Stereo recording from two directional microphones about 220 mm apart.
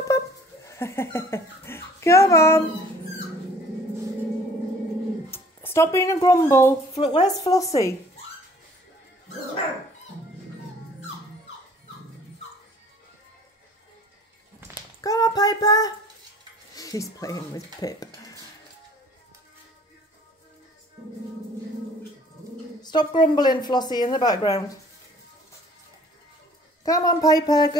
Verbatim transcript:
Come on. Stop being a grumble. Where's Flossie? Come on, Piper. She's playing with Pip. Stop grumbling, Flossie, in the background. Come on, Piper. Good.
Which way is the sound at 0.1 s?
10° left (ahead or behind).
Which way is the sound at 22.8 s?
20° left (ahead or behind).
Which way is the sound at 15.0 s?
15° left (ahead or behind).